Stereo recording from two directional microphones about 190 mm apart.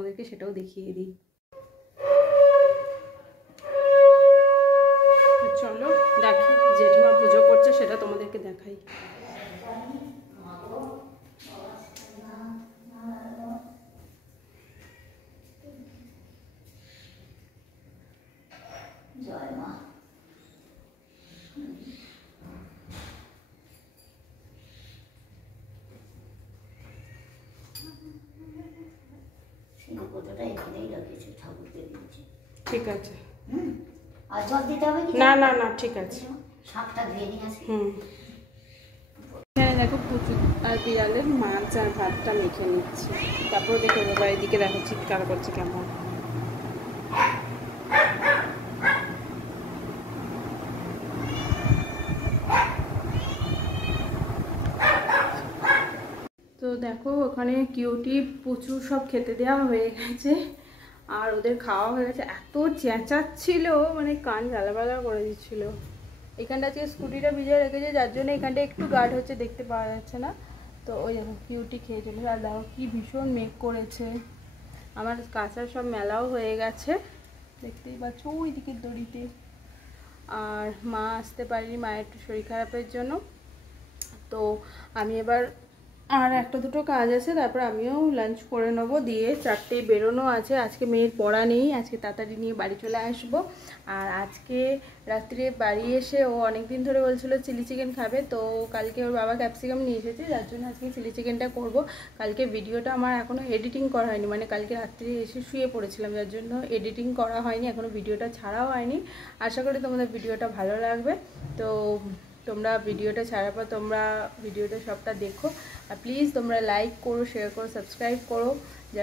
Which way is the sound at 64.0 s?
10° left (ahead or behind).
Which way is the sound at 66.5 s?
20° left (ahead or behind).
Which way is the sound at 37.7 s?
5° right (ahead or behind).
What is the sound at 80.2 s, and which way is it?
A woman's voice, 5° left (ahead or behind).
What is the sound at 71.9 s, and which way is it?
A woman's voice, 20° left (ahead or behind).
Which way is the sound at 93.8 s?
10° right (ahead or behind).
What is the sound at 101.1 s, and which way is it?
A woman's voice, centre (ahead or behind).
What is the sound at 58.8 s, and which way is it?
A woman's voice, 5° right (ahead or behind).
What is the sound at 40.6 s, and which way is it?
Speech, 20° right (ahead or behind).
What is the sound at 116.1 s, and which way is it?
A woman's voice, 5° left (ahead or behind).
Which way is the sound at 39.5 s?
15° right (ahead or behind).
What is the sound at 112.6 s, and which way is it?
A woman's voice, centre (ahead or behind).